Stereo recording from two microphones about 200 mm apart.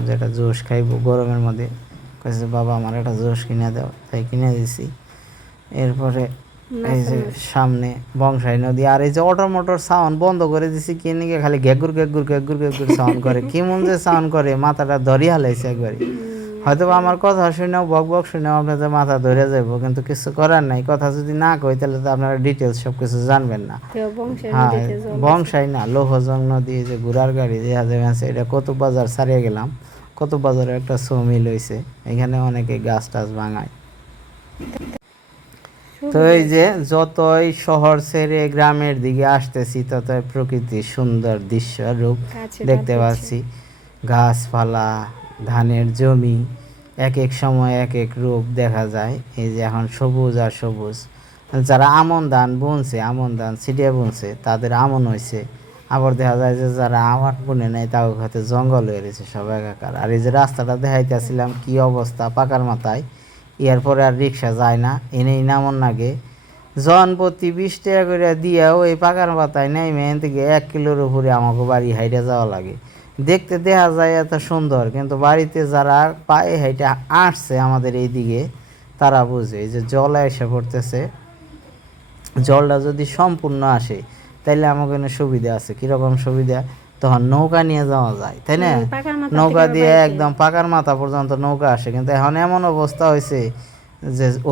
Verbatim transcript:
যে একটা জুস খাইব গরমের মধ্যে, কইছে বাবা আমার একটা জুস কিনে দাও, তাই কিনে দিছি। এরপরে এই যে সামনে বংশাই নদী, আর এই যে অটো মোটর সাউন্ড বন্ধ করে দিছি, কি নিকে খালি ঘেগুর ঘেগুর ঘেগুর ঘেগুর সাউন্ড করে, কি মন যে সাউন্ড করে মাথাটা ধরিয়া হালাইছে একবারে। হয়তো আমার কথা শুনেও বক বক শুনেও আপনাদের মাথা ধরে যাবো, কিন্তু কিছু করার নাই। কথা যদি না কই তাহলে তো আপনারা ডিটেলস সব কিছু জানবেন না। হ্যাঁ বংশাই না লৌহজং নদী, যে ঘোড়ার গাড়ি দেখা যাবে, এটা কুতুব বাজার ছাড়িয়ে গেলাম। কুতুব বাজারে একটা সো মিল হয়েছে, এখানে অনেকে গাছ টাছ ভাঙায়। তো এই যে যতই শহর ছেড়ে গ্রামের দিকে আসতেছি ততই প্রকৃতির সুন্দর দৃশ্য রূপ দেখতে পাচ্ছি। গাছপালা, ধানের জমি, এক এক সময় এক এক রূপ দেখা যায়। এই যে এখন সবুজ আর সবুজ। যারা আমন ধান বুনছে, আমন ধান ছিটিয়ে বুনছে, তাদের আমন হয়েছে। আবার দেখা যায় যে যারা আমন বুনে নেই তাও হয়তো জঙ্গল হয়ে রয়েছে সব একাকার। আর এই যে রাস্তাটা দেখাইতেছিলাম কি অবস্থা পাকার মাথায়, এরপরে আর রিক্সা যায় না, এনেই নামন নাগে। জনপ্রতি বিশ টাকা করে দিয়েও এই পাকার পাতায় নেমে এন থেকে এক কিলোর উপরে আমাকে বাড়ি হাইটে যাওয়া লাগে। দেখতে দেখা যায় এত সুন্দর, কিন্তু বাড়িতে যারা পায়ে হাইটে আসছে আমাদের এই দিকে তারা বুঝে এই যে জল এসে পড়তেছে। জলটা যদি সম্পূর্ণ আসে তাইলে আমাকে সুবিধা আছে। কীরকম সুবিধা? তখন নৌকা নিয়ে যাওয়া যায়, তাই না? নৌকা দিয়ে একদম পাকার মাথা পর্যন্ত নৌকা আসে। কিন্তু এখন এমন অবস্থা হয়েছে যে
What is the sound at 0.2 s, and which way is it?
A man's voice, 20° right (ahead or behind).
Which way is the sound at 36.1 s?
20° right (ahead or behind).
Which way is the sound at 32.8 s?
20° right (ahead or behind).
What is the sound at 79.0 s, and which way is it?
A man's voice, 20° right (ahead or behind).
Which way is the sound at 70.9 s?
20° right (ahead or behind).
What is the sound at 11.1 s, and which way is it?
A man's voice, 5° right (ahead or behind).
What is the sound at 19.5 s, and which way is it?
A man's voice, 20° right (ahead or behind).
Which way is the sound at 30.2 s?
20° right (ahead or behind).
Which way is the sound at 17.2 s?
20° right (ahead or behind).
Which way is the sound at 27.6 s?
20° right (ahead or behind).